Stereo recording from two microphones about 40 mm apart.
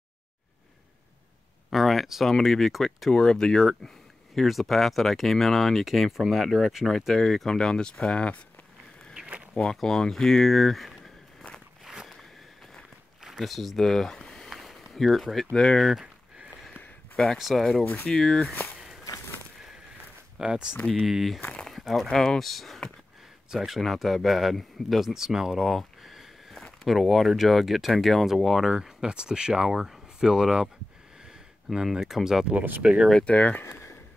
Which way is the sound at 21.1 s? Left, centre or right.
Centre.